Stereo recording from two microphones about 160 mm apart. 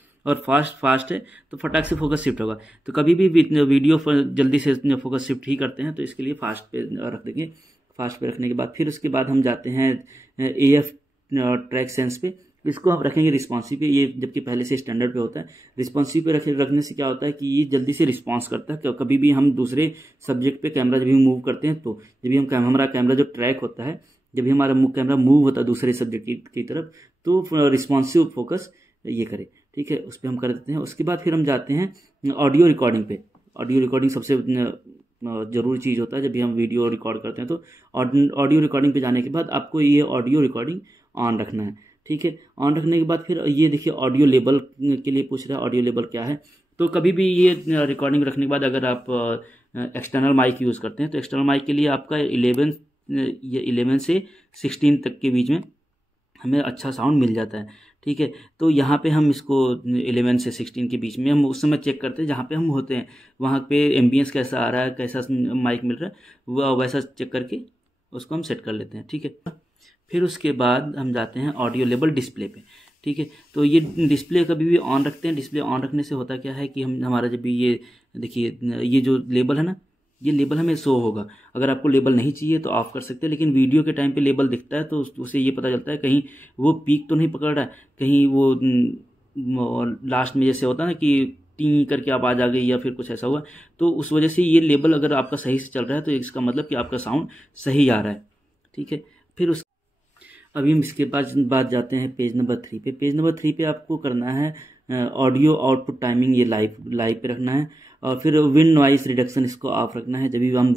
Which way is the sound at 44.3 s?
20° right (ahead or behind).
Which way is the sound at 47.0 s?
Centre (ahead or behind).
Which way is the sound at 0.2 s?
10° right (ahead or behind).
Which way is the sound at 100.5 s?
10° right (ahead or behind).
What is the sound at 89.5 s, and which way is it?
Speech, 10° left (ahead or behind).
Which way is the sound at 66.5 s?
Centre (ahead or behind).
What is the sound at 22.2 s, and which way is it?
Speech, 15° right (ahead or behind).